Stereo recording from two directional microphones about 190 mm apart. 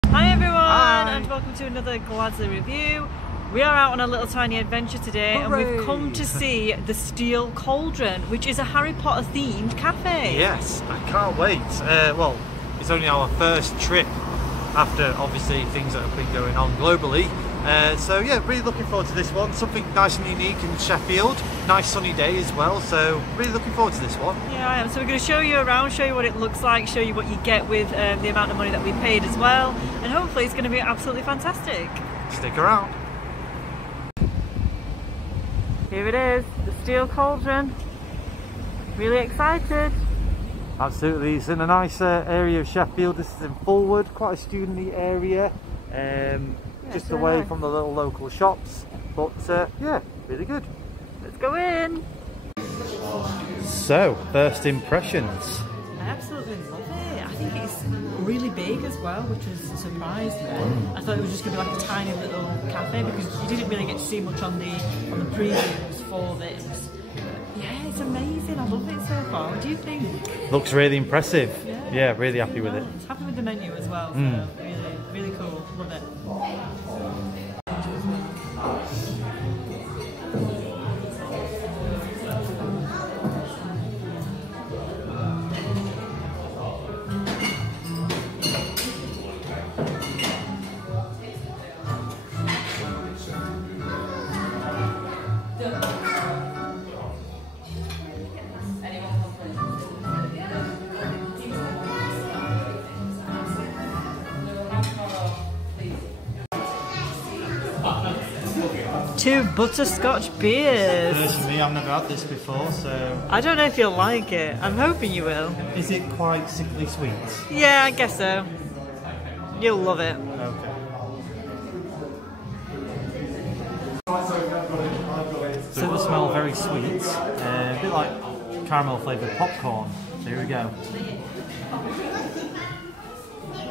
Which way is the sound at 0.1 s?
5° left (ahead or behind).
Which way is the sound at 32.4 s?
15° right (ahead or behind).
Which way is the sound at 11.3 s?
15° right (ahead or behind).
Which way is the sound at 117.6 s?
Centre (ahead or behind).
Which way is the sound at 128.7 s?
10° right (ahead or behind).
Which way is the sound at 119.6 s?
5° left (ahead or behind).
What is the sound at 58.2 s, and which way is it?
Speech, 5° right (ahead or behind).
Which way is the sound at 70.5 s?
Centre (ahead or behind).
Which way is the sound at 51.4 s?
Centre (ahead or behind).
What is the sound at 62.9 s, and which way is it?
Speech, 5° right (ahead or behind).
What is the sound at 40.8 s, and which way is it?
Speech, 15° left (ahead or behind).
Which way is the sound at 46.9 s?
25° left (ahead or behind).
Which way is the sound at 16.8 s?
15° right (ahead or behind).